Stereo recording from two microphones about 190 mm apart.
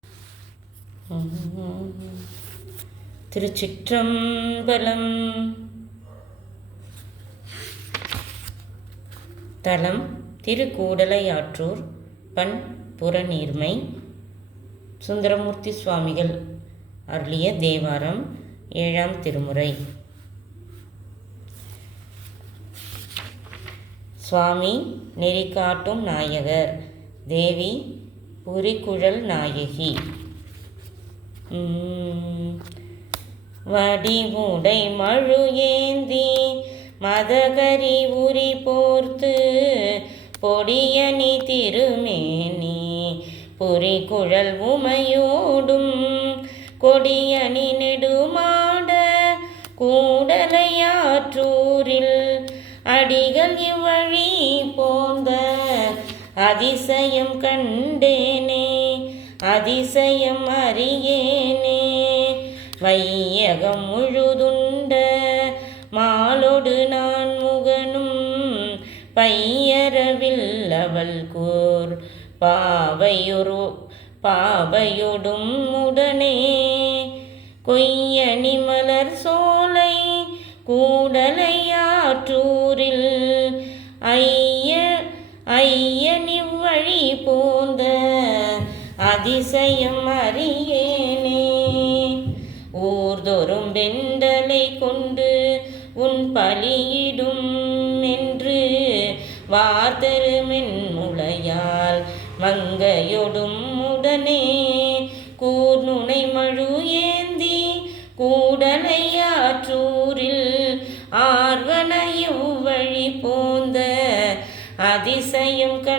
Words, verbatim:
திருச்சிற்றம்பலம். தலம் திருக்கூடலையாற்றூர். பண் புறநீர்மை. சுந்தரமூர்த்தி சுவாமிகள் அருளிய தேவாரம். ஏழாம் திருமுறை. சுவாமி நெறிகாட்டும் நாயகர், தேவி புரிகுழல் நாயகி. வடிவுடை மழு ஏந்தி மதகரி உரி போர்த்து பொடியணி திருமேனி புரிகுழல் உமையோடும் கொடியணி நெடுமாட கூடலையாற்றூரில் அடிகள் இவ்வழி போந்த அதிசயம் கண்டேனே அதிசயம் அறியேனே. வையகம் முழுதுண்ட மாலோடு நான் முகனும் பையரவில் அவள் கூர் பாவையுரு பாவையொடும் உடனே கொய்யணி மலர் சோலை கூடலையாற்றூரில் ஐய ஐயனி வழி போந்த அதிசயம் அறியேனே. ஊர்தொரும் வெண்டலை கொண்டு உன் பலியிடும் என்று வார்த்தருமென் முளையால் மங்கையொடும் உடனே கூர்நுனை மழு ஏந்தி கூடலையாற்றூரில் ஆர்வனையும் வழி போந்த அதிசயம்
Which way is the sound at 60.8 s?
30° left (ahead or behind).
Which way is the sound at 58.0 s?
30° left (ahead or behind).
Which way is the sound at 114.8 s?
25° left (ahead or behind).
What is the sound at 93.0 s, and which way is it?
Mantra, 25° left (ahead or behind).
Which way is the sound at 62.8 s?
30° left (ahead or behind).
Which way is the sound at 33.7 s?
30° left (ahead or behind).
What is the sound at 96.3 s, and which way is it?
Music, 25° left (ahead or behind).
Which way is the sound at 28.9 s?
30° left (ahead or behind).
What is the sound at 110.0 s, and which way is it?
Music, 25° left (ahead or behind).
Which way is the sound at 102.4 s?
25° left (ahead or behind).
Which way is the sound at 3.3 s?
35° left (ahead or behind).